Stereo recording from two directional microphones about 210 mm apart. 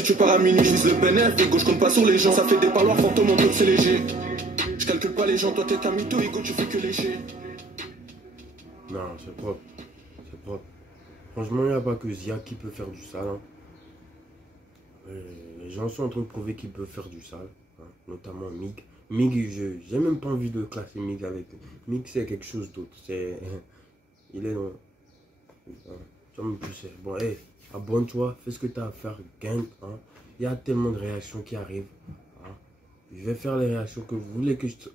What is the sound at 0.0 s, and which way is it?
Music, 40° right (ahead or behind).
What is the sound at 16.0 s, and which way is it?
Speech, 5° right (ahead or behind).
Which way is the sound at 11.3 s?
5° right (ahead or behind).